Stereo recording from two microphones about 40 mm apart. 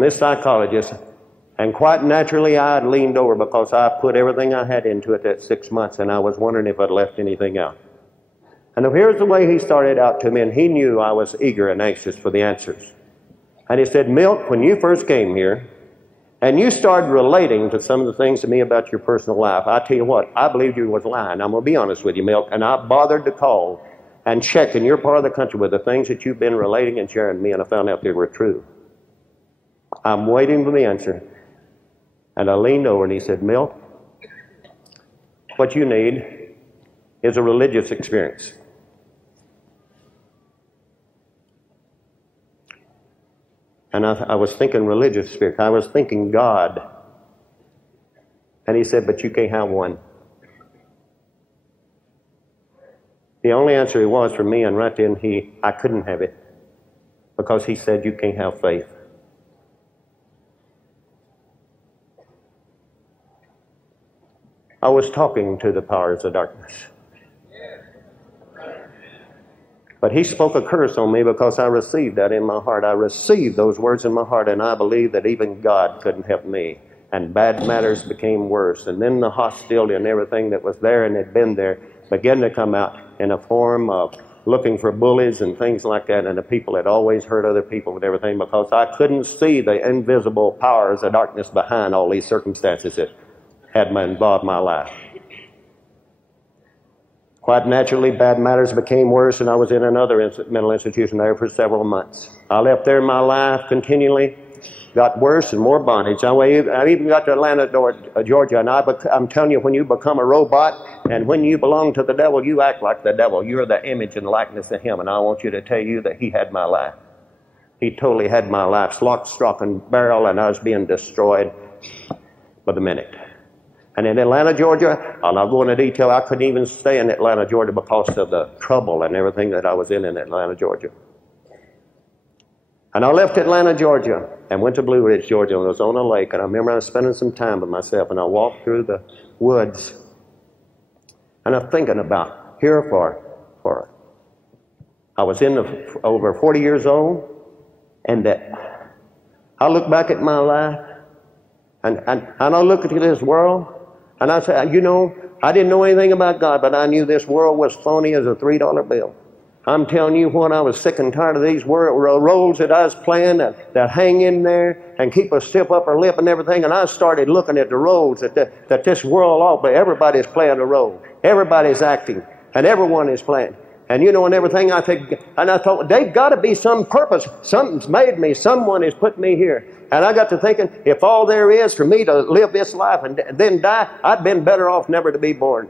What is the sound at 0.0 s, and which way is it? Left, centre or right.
Speech, left.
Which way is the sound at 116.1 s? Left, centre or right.
Left.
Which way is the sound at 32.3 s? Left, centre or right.
Left.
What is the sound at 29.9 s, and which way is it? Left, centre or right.
A man's voice, left.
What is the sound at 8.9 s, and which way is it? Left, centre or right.
Speech, left.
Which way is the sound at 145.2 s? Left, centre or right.
Left.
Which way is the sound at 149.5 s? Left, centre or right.
Left.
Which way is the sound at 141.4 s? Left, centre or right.
Left.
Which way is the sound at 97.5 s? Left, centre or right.
Left.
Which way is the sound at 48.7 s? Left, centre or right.
Left.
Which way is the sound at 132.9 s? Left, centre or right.
Left.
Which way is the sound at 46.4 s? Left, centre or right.
Left.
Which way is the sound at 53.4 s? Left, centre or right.
Left.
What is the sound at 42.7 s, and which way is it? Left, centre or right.
Squish, left.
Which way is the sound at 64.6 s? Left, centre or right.
Left.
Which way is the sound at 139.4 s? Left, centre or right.
Left.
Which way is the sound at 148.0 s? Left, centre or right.
Left.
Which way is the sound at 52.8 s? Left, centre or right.
Left.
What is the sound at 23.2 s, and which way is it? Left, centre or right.
A man's voice, left.